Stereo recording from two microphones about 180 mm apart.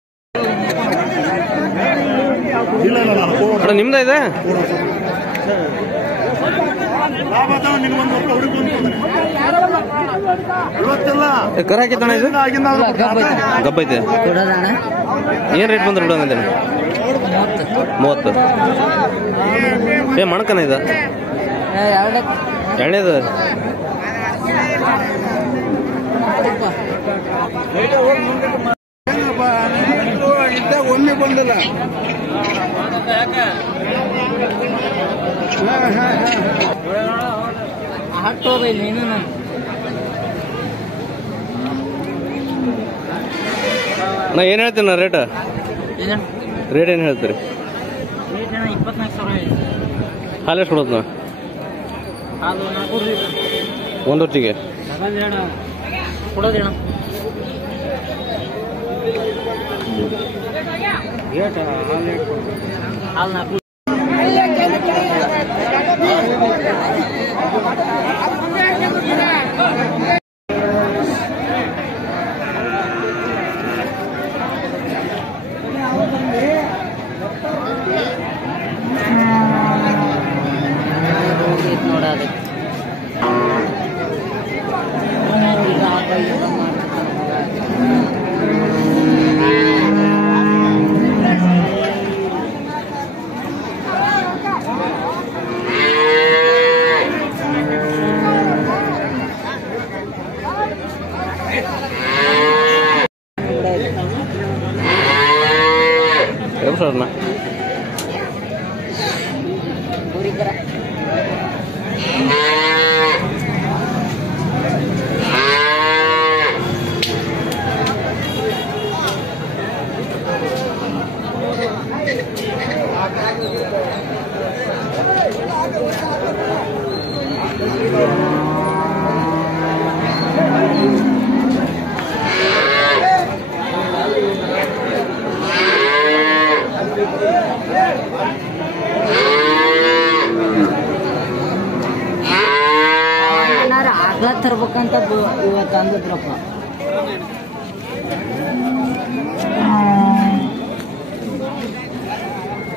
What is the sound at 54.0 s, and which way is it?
A man's voice, 15° right (ahead or behind).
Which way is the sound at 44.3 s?
5° right (ahead or behind).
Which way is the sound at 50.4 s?
10° right (ahead or behind).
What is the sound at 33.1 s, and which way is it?
Speech, 25° left (ahead or behind).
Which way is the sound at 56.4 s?
35° right (ahead or behind).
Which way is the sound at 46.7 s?
10° right (ahead or behind).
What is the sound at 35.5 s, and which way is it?
Speech, 55° right (ahead or behind).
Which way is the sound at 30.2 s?
35° right (ahead or behind).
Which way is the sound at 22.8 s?
10° right (ahead or behind).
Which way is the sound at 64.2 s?
45° left (ahead or behind).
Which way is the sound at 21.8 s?
20° right (ahead or behind).